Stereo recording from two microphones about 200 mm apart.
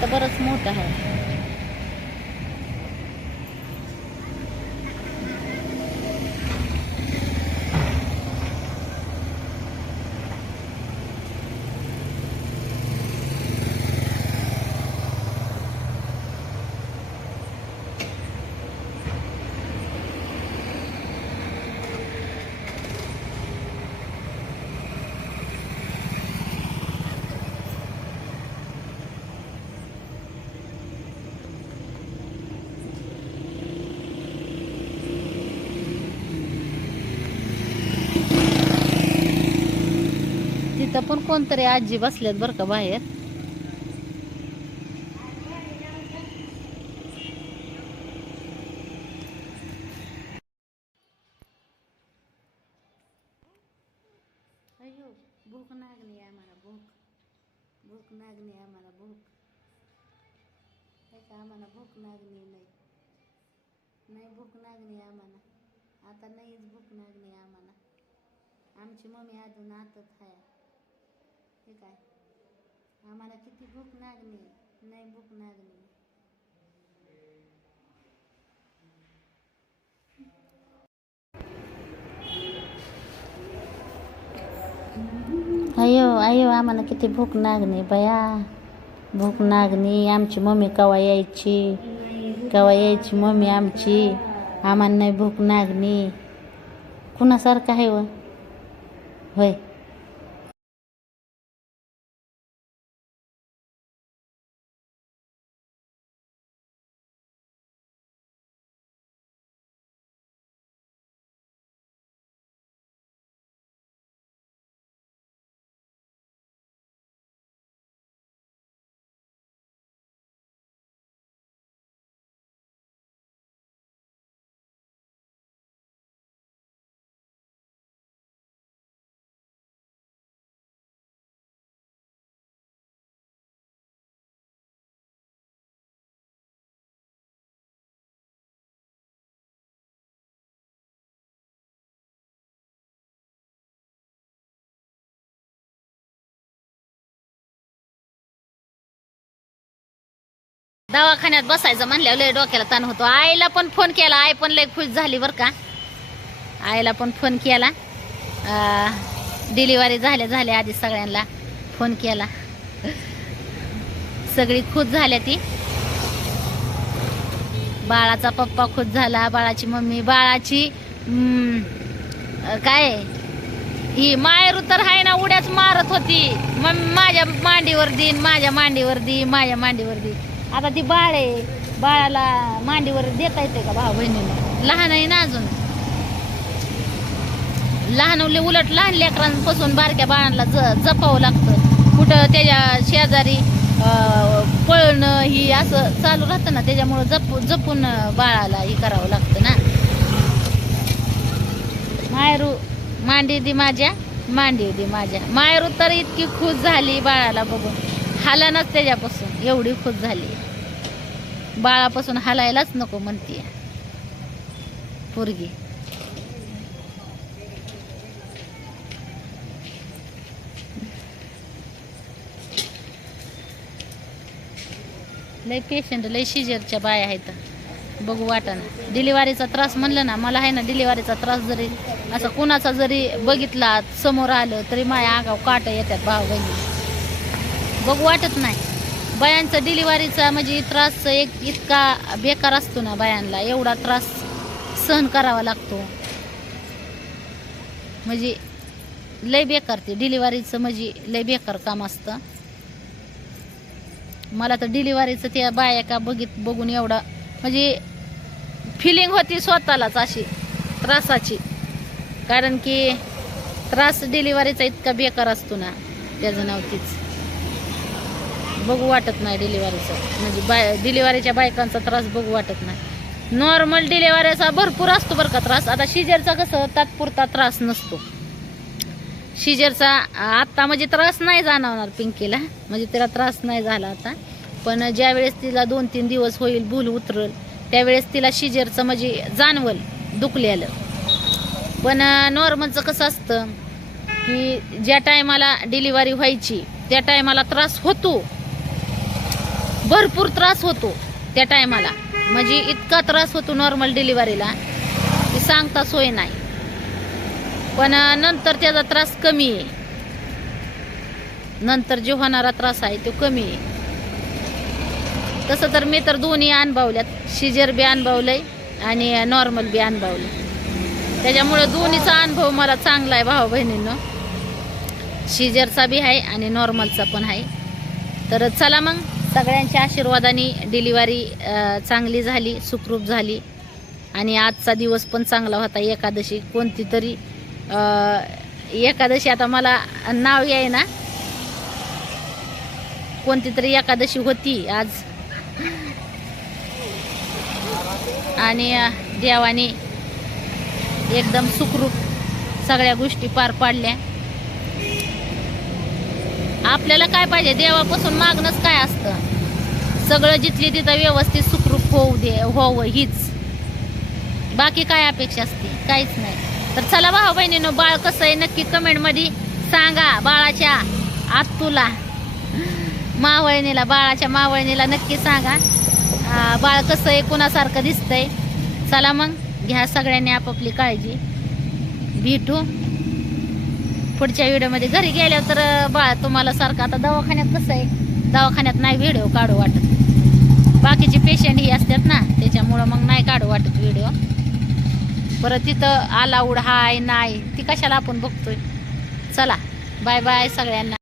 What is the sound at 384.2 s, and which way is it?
A woman's voice, 5° right (ahead or behind).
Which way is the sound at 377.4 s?
Centre (ahead or behind).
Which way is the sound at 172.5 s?
Centre (ahead or behind).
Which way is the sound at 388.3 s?
Centre (ahead or behind).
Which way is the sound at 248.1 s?
Centre (ahead or behind).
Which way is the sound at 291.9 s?
Centre (ahead or behind).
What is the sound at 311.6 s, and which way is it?
Speech, centre (ahead or behind).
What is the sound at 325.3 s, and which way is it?
Speech, centre (ahead or behind).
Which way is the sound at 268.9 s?
Centre (ahead or behind).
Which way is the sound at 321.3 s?
Centre (ahead or behind).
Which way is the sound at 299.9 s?
Centre (ahead or behind).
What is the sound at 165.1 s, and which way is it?
Speech, centre (ahead or behind).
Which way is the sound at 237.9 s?
Centre (ahead or behind).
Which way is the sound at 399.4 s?
5° left (ahead or behind).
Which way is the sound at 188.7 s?
5° left (ahead or behind).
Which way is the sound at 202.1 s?
10° right (ahead or behind).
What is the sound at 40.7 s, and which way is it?
Speech, 15° right (ahead or behind).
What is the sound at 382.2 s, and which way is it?
A woman's voice, centre (ahead or behind).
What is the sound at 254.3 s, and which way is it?
Speech, centre (ahead or behind).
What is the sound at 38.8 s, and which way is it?
Vehicle, 35° right (ahead or behind).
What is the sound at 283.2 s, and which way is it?
Speech, centre (ahead or behind).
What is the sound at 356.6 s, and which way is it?
Speech, centre (ahead or behind).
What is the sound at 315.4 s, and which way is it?
Speech, centre (ahead or behind).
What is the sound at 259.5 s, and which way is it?
Speech, centre (ahead or behind).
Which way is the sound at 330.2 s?
Centre (ahead or behind).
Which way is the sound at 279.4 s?
Centre (ahead or behind).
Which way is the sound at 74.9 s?
15° right (ahead or behind).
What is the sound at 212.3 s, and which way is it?
Speech, 5° left (ahead or behind).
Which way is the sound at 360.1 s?
Centre (ahead or behind).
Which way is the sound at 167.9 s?
Centre (ahead or behind).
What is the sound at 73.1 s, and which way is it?
Speech, 15° right (ahead or behind).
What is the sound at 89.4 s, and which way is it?
Speech, 20° left (ahead or behind).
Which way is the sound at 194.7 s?
5° left (ahead or behind).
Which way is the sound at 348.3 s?
Centre (ahead or behind).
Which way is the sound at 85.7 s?
20° left (ahead or behind).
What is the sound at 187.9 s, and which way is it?
Speech, 5° left (ahead or behind).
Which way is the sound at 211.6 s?
5° left (ahead or behind).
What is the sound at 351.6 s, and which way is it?
A woman's voice, centre (ahead or behind).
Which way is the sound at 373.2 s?
Centre (ahead or behind).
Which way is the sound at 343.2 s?
Centre (ahead or behind).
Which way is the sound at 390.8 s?
Centre (ahead or behind).